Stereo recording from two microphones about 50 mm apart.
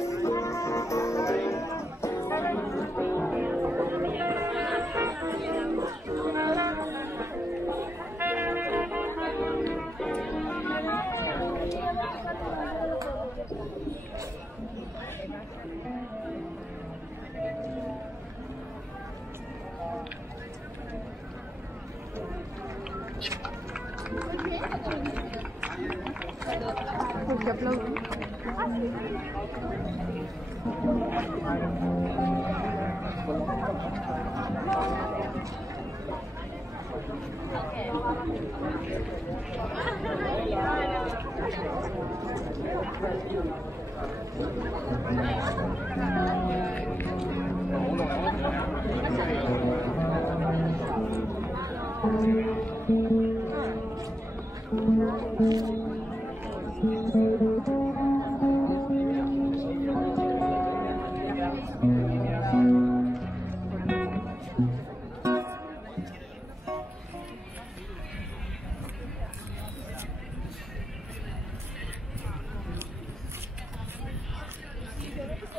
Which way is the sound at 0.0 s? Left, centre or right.
Left.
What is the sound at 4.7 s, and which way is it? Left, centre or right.
Music, right.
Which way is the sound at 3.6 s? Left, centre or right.
Right.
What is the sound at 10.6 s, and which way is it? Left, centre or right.
Chatter, left.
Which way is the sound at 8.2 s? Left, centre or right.
Right.